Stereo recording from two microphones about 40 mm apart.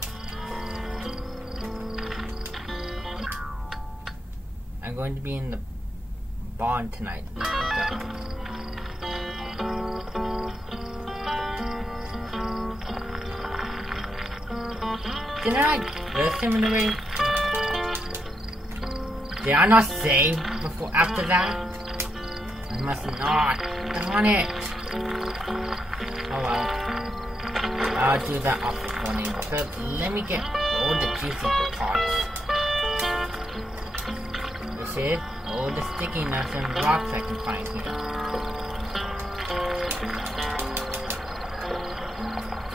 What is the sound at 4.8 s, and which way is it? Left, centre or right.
Speech, right.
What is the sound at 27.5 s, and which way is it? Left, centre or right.
Music, centre.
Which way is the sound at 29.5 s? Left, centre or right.
Right.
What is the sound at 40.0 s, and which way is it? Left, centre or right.
Cricket, centre.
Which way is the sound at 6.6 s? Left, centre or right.
Right.